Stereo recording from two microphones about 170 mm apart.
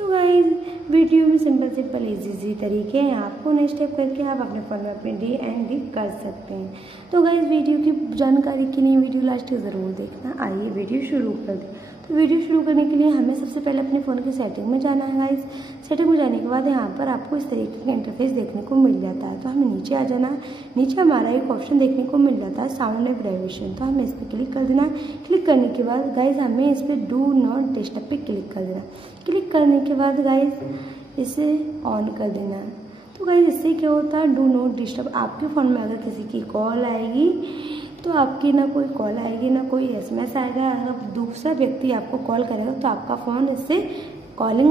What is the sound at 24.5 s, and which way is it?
A woman's voice, 25° right (ahead or behind).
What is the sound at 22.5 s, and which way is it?
A woman's voice, 25° right (ahead or behind).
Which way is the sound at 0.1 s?
30° right (ahead or behind).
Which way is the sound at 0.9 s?
35° right (ahead or behind).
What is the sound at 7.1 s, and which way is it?
A woman's voice, 30° right (ahead or behind).